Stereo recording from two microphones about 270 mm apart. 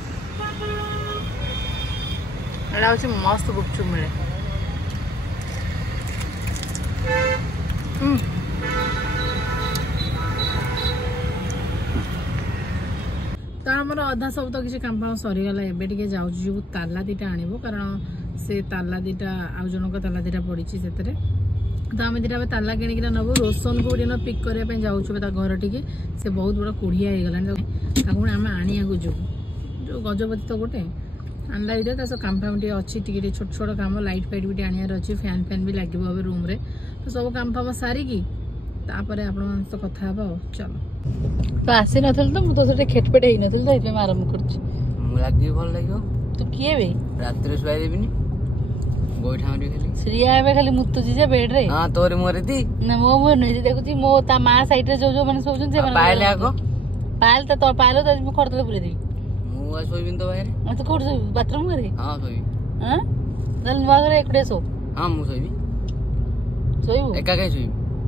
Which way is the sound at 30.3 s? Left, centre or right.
Centre.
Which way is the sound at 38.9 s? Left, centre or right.
Centre.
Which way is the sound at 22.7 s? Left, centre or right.
Centre.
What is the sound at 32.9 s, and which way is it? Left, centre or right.
Speech, centre.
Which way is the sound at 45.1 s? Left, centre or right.
Centre.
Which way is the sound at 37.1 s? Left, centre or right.
Centre.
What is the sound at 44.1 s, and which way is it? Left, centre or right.
Speech, centre.